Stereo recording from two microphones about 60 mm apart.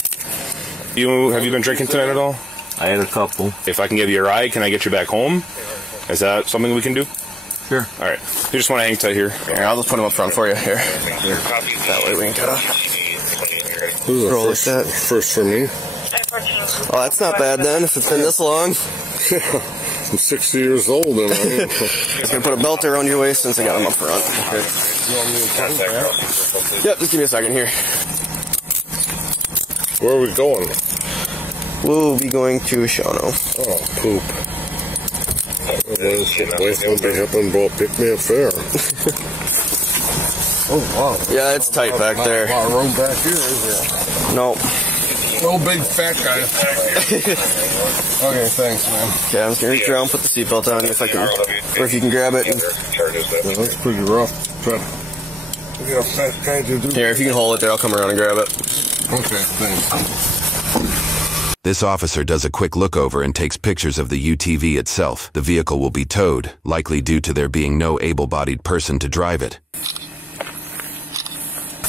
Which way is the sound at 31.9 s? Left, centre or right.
Centre.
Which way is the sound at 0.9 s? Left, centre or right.
Centre.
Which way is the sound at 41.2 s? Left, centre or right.
Centre.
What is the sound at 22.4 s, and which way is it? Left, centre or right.
Speech, left.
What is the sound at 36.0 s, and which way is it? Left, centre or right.
Speech, left.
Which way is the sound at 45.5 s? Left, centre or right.
Centre.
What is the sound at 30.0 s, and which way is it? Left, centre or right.
Speech, centre.